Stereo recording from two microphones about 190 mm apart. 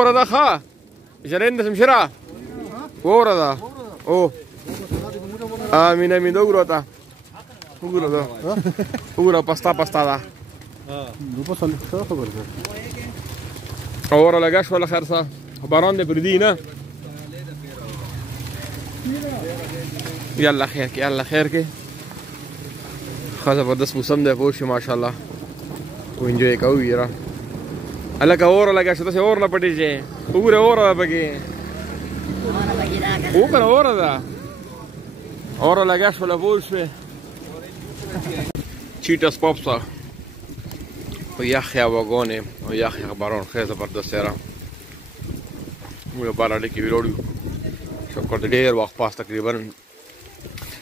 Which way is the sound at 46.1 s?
5° right (ahead or behind).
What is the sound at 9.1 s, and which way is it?
Speech, 25° right (ahead or behind).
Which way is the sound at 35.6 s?
25° right (ahead or behind).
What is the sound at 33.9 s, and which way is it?
Speech, 35° right (ahead or behind).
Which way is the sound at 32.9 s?
70° right (ahead or behind).